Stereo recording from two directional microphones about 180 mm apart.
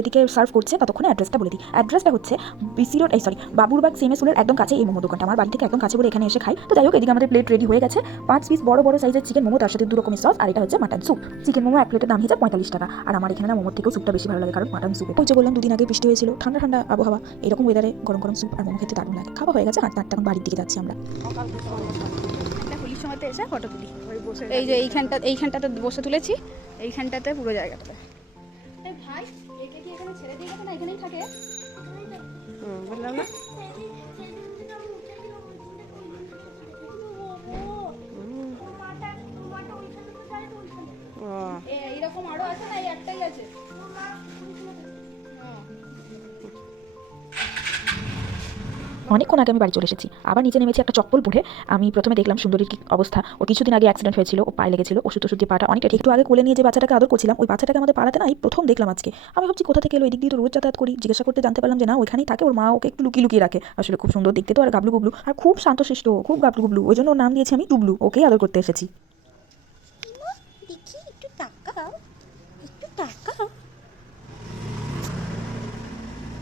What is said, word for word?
এটিকে সার্ভ করছে ততক্ষণে অ্যাড্রেসটা বলে দিই। অ্যাড্রেসটা হচ্ছে বিসি রোড এই সরি বাবুরবাগ সিএমএস স্কুলের একদম কাছে এই মোমো দোকানটা। আমার বাড়ি থেকে একদম কাছে বলে এখানে এসে খাই। তো যাই হোক, এদিকে আমাদের প্লেট রেডি হয়ে গেছে। পাঁচ পিস বড় বড় সাইজের চিকেন মোমো, তার সাথে দু রকমের সস, আর এটা হচ্ছে মাটন স্যুপ। চিকেন মোমো এক প্লেটের দাম হচ্ছে পঁয়তাল্লিশ টাকা। আর আমার এখানে না মোমোর থেকেও স্যুপটা বেশি ভালো লাগে, কারণ মাটন স্যুপ। ওই যে বললাম দুদিন আগে বৃষ্টি হয়েছিল, ঠান্ডা ঠান্ডা আবহাওয়া, এরকম ওয়েদারে গরম গরম স্যুপ আর মোমো খেতে দারুণ লাগে। খাওয়া হয়ে গেছে, হাঁটতে হাঁটতে এখন বাড়ির দিকে যাচ্ছি আমরা। হোলির সময়তে এসে ফটো তুলি, এই যে এইখানটা এইখানটাতে বসে তুলেছি, এইখানটাতে পুরো জায়গাটাতে। ভাই একে কি এখানে ছেড়ে দিয়ে গেছে না এখানেই থাকে? হুম, বললাম না। এইরকম আরো আছে না, এই একটাই আছে। অনেকক্ষণ আগে আমি বাড়ি চলে এসেছি, আবার নিচে নেমেছি একটা চপ্পল পরে। আমি প্রথমে দেখলাম সুন্দরীর কি অবস্থা। ও কিছুদিন আগে অ্যাক্সিডেন্ট হয়েছিল, ও পায়ে লেগেছিল, ওষুধ ওষুধ দিয়ে পাটা অনেকটা একটু আগে কোলে নিয়ে যে বাচ্চাটাকে আদর করছিলাম, ওই বাচ্চাটাকে আমাদের পাড়াতে না এই প্রথম দেখলাম আজকে। আমি ভাবছি কোথা থেকে এলো, এদিক দিয়ে তো রোজ যাতায়াত করি। জিজ্ঞাসা করতে জানতে পারলাম যে না, ওইখানেই থাকে, ওর মা ওকে একটু লুকিয়ে লুকিয়ে রাখে। আসলে খুব সুন্দর দেখতে তো, আর গাবলু গুবলু, আর খুব শান্তশিষ্ট, খুব গাবলু গুবলু, ওই জন্য ওর নাম দিয়েছি আমি টুবলু। ওকেই আদর করতে এসেছি।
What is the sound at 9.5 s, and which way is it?
A woman's voice, 25° right (ahead or behind).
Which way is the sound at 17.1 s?
75° right (ahead or behind).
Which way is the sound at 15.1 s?
55° right (ahead or behind).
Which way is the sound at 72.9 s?
30° left (ahead or behind).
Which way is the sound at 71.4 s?
25° left (ahead or behind).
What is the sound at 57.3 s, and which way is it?
A woman's voice, 40° right (ahead or behind).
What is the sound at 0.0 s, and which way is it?
A woman's voice, 40° right (ahead or behind).